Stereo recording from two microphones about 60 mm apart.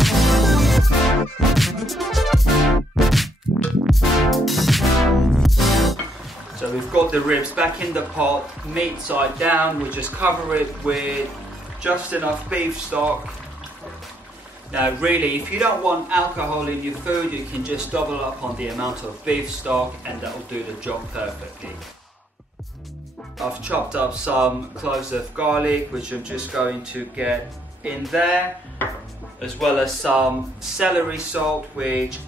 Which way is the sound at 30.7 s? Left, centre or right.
Centre.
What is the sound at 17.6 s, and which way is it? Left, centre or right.
Speech, right.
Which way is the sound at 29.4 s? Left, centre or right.
Centre.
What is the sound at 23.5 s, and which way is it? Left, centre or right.
Speech, centre.